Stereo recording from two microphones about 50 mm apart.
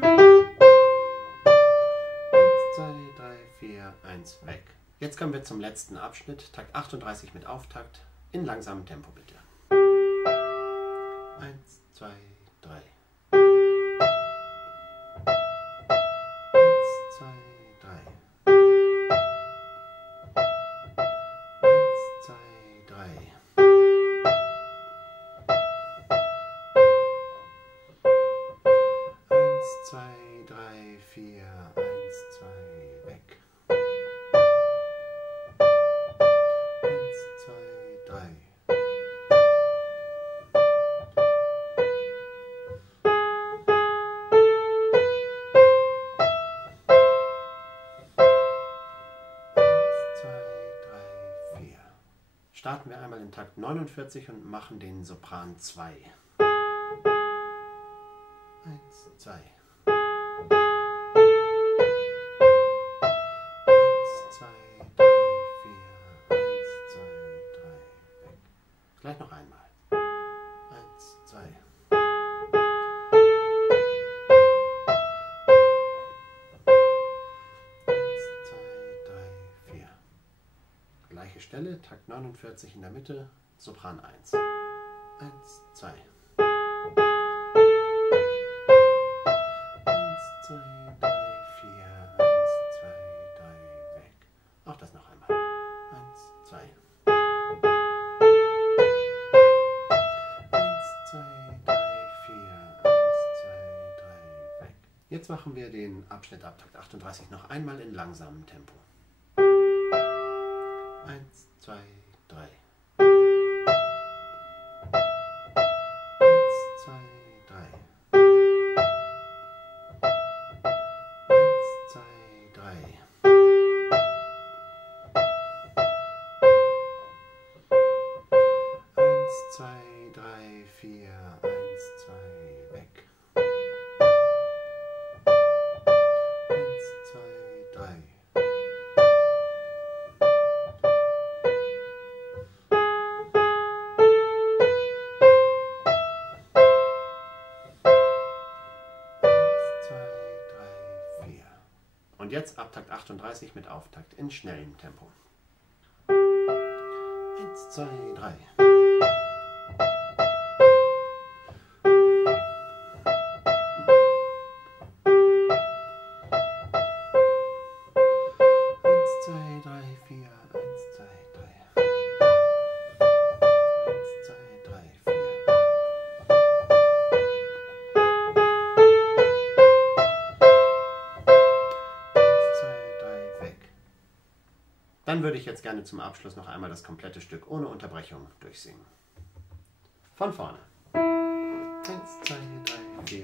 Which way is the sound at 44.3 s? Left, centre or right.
Centre.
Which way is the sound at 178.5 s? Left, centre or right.
Centre.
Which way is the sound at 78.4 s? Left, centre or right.
Centre.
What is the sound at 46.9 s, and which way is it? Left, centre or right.
Keyboard, left.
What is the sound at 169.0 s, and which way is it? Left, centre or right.
Music, centre.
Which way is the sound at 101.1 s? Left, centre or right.
Left.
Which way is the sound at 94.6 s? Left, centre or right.
Centre.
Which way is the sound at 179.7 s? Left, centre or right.
Left.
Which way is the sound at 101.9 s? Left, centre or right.
Centre.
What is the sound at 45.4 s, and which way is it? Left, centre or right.
Music, left.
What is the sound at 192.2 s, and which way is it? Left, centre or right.
Speech, centre.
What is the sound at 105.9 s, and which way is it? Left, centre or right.
Speech, centre.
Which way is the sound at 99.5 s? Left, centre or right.
Left.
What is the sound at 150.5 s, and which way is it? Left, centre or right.
Music, centre.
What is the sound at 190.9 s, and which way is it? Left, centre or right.
Music, left.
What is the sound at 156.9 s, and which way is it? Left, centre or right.
Music, centre.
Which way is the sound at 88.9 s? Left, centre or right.
Left.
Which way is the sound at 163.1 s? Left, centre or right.
Left.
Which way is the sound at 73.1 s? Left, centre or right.
Centre.